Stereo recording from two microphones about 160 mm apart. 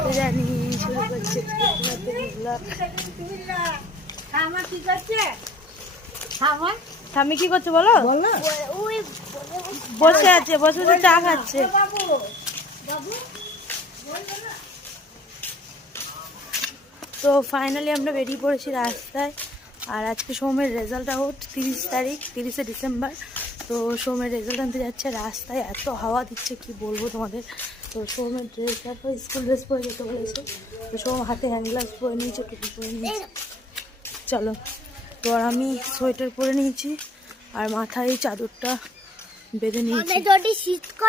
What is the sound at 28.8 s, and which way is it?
Speech, 20° left (ahead or behind).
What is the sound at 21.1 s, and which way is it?
Speech, 10° left (ahead or behind).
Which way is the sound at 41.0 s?
15° right (ahead or behind).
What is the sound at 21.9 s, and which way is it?
Speech, centre (ahead or behind).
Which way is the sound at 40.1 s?
30° right (ahead or behind).